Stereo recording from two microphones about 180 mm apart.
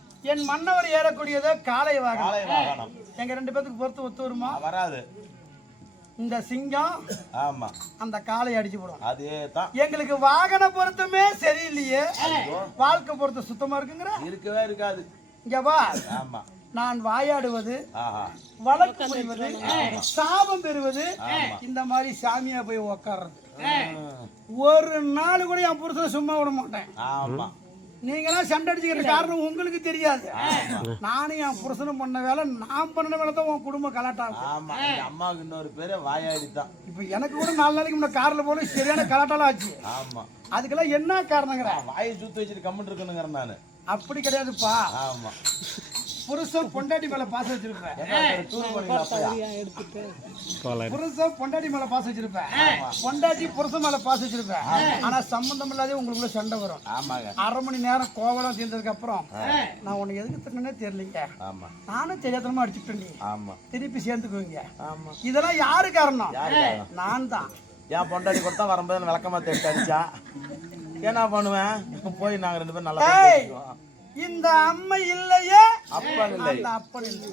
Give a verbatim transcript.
என் மன்னவர் ஏறக்கூடியதோ காளை வாகனம். எங்க ரெண்டு பேத்துக்கு பொறுத்து ஒத்து வருமா? வராது. இந்த சிங்கம் ஆமா அந்த காளை அடிச்சு போடும். அதேதான் எங்களுக்கு வாகன பொருத்தமே சரியில்லையே. வாழ்க்கை பொருத்தம் சுத்தமா இருக்குங்கிற இருக்கவே இருக்காது. இங்க வா. ஆமா நான் வாயாடுவது, வழக்கு புரிவது, சாபம் பெறுவது, இந்த மாதிரி சாமியா போய் உக்காடுறது. ஒரு நாள் கூட என் புருஷனை சும்மா விட மாட்டேன். ஆமா நீங்களாம் சண்டை அடிச்சுக்கிற காரணம் உங்களுக்கு தெரியாது. நானும் என் புருஷனும் பண்ண வேலை, நான் பண்ண வேலை தான் உன் குடும்பம் கலாட்டாகும். அம்மாவுக்கு இன்னொரு பேரு வாயாடித்தான். இப்ப எனக்கு கூட நாலு நாளைக்கு முன்ன கார்ல போல சரியான கலாட்டாலாம் ஆச்சு. ஆமா அதுக்கெல்லாம் என்ன காரணங்கிற வாயை சுத்தி வச்சுட்டு கம்மிட்டு இருக்கணுங்கிற நானு. அப்படி கிடையாதுப்பா. ஆமா புருஷன் பொண்டாட்டி மேல பாசம் வச்சிருப்பேன். புருஷன் பொண்டாட்டி மேல பாசம் வச்சிருப்பேன். பொண்டாட்டி புருஷன் மேல பாசம் வச்சிருப்பேன். ஆனா சம்பந்தம் இல்லாத உங்களுக்குள்ள சண்டை வரும். அரை மணி நேரம் கோவலம் தீர்ந்ததுக்கு அப்புறம் நான் உன்னை எதுக்கு தின்னே தெரியலீங்க, நானும் தெரியாதனமா அடிச்சுட்டேன், திருப்பி சேர்ந்துக்குவீங்க. இதெல்லாம் யாரு காரணம்? நான் தான். என் பொண்டாட்டி கொடுத்தா வரும்போது விளக்கமா தெரிஞ்சு அடிச்சா என்ன பண்ணுவேன்? போய் நாங்க ரெண்டு பேரும் நல்லா இந்த அம்மை இல்லையே அப்பன் இல்லை.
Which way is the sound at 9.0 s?
15° left (ahead or behind).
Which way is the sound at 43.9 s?
10° right (ahead or behind).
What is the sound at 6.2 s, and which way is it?
A man's voice, 5° right (ahead or behind).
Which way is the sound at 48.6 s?
40° right (ahead or behind).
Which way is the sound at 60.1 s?
10° left (ahead or behind).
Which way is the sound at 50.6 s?
5° left (ahead or behind).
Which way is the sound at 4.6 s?
10° left (ahead or behind).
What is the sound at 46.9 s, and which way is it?
A man's voice, centre (ahead or behind).